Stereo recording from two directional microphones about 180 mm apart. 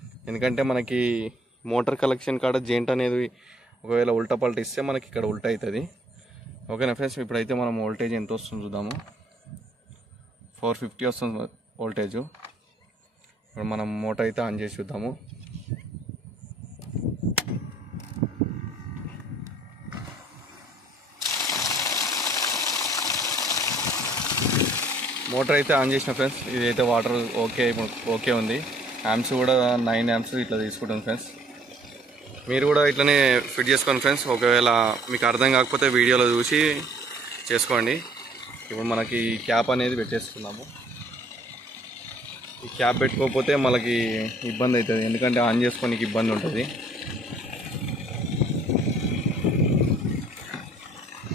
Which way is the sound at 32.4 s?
5° right (ahead or behind).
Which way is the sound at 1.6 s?
5° left (ahead or behind).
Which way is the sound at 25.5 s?
10° right (ahead or behind).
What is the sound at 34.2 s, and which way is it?
Speech, centre (ahead or behind).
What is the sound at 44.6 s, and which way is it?
Speech, 20° left (ahead or behind).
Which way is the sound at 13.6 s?
Centre (ahead or behind).